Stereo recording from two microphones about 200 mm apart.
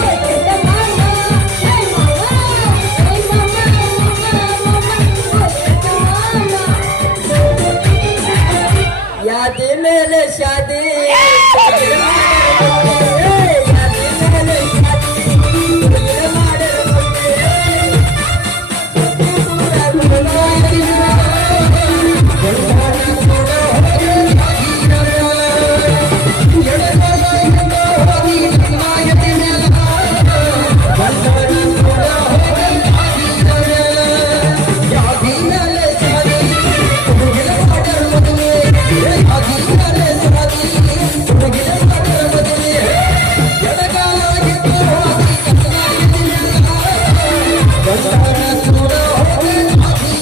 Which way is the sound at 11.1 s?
35° right (ahead or behind).